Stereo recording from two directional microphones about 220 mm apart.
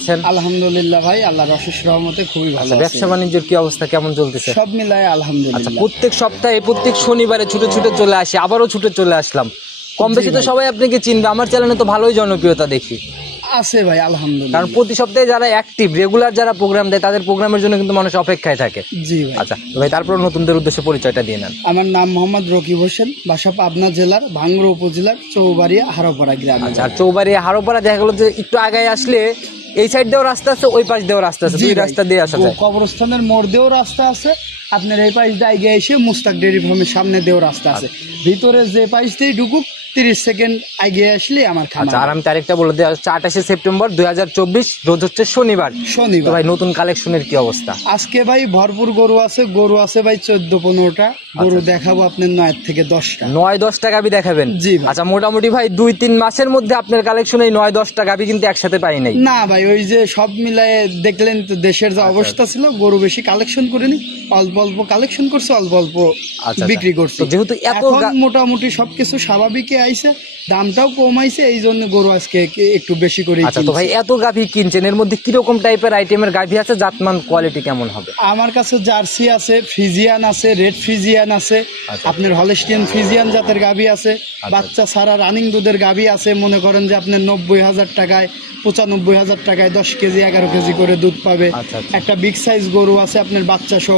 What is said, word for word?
আলহামদুলিল্লাহ ভাই, আল্লাহর অশেষ রহমতে খুবই ভালো। ব্যবসা বাণিজ্যের কি অবস্থা, কেমন চলতেছে? সব মিলায় আলহামদুলিল্লাহ। প্রত্যেক সপ্তাহে প্রত্যেক শনিবারে ছুটে ছুটে চলে আসি, আবারও ছুটে চলে আসলাম। কম বেশি তো সবাই আপনাকে চিনবে, আমার চ্যানেলে তো ভালোই জনপ্রিয়তা দেখি আছে ভাই আলহামদুলিল্লাহ। কারণ প্রতি সপ্তাহে যারা অ্যাক্টিভ রেগুলার যারা প্রোগ্রাম দেয় তাদের প্রোগ্রামের জন্য কিন্তু মানুষ অপেক্ষায় থাকে। জি ভাই। আচ্ছা ভাই, তারপর নতুনদের উদ্দেশ্যে পরিচয়টা দিয়ে নেন। আমার নাম মোহাম্মদ রকিব হোসেন, বাসা পাবনা জেলার ভাঙ্গুড়া উপজেলার চৌবাড়িয়া হারোপাড়া গ্রামে। আচ্ছা, আর চৌবাড়িয়া হারোপাড়া দেখা গেল যে একটু আগে আসলে এই সাইড দিয়েও রাস্তা আছে, ওই পাশ দিয়েও রাস্তা আছে, দুই রাস্তা দিয়ে আসা যায়। কবরস্থানের মোড় দিয়েও রাস্তা আছে, আপনার এই পাশ দিয়ে এসে মুস্তাক ডেয়ারি ফার্মের সামনে দিয়েও রাস্তা আছে। ভিতরে যে পাশ দিয়ে ঢুকুক তিরিশ সেকেন্ড আগে আসলে আমার খামার। আচ্ছা, আর আমি তারিখটা বলে দিই, আঠাশে সেপ্টেম্বর দুই হাজার চব্বিশ, রোজ হচ্ছে শনিবার। শনিবার ভাই, নতুন কালেকশনের কি অবস্থা? আজকে ভাই ভরপুর গরু আছে, গরু আছে ভাই চোদ্দ পনেরোটা গরু দেখাবো আপনার, নয় থেকে দশটা নয় দশটা গাভি দেখাবেন? জি। আচ্ছা, মোটামুটি ভাই দুই তিন মাসের মধ্যে আপনার কালেকশন এই নয় দশটা গাভি কিন্তু একসাথে পাই নাই। না ভাই, ওই যে সব মিলায়ে দেখলেন তো দেশের যে অবস্থা ছিল, গরু বেশি কালেকশন করিনি, অল্প অল্প কালেকশন করছে, অল্প অল্প বিক্রি করছে। যেহেতু এত মোটামুটি সবকিছু স্বাভাবিকই আইছে, দামটাও কমাইছে, এই জন্য গরু আজকে একটু বেশি করে। আচ্ছা তো ভাই, এত গাভি কিনছেন, এর মধ্যে কিরকম টাইপের আইটেমের গাভি আছে, জাতমান কোয়ালিটি কেমন হবে? আমার কাছে জার্সি আছে, ফ্রিজিয়ান আছে, রেড ফ্রিজিয়ান আছে, আপনার হলস্টিয়ান ফ্রিজিয়ান জাতের গাভি আছে, বাচ্চা সারা রানিং দুধের গাভি আছে। মনে করেন যে আপনার নব্বই হাজার টাকায় পঁচানব্বই হাজার টাকায় দশ কেজি এগারো কেজি করে দুধ পাবে। একটা বিগ সাইজ গরু আছে আপনার বাচ্চা সহ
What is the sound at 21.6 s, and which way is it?
Speech, 45° right (ahead or behind).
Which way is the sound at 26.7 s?
5° left (ahead or behind).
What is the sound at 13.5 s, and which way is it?
Speech, 45° right (ahead or behind).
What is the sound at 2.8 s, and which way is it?
Speech, 10° left (ahead or behind).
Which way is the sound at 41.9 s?
5° left (ahead or behind).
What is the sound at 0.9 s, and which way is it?
Speech, 45° right (ahead or behind).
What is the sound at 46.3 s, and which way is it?
Speech, 5° left (ahead or behind).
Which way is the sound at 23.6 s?
50° right (ahead or behind).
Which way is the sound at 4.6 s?
45° right (ahead or behind).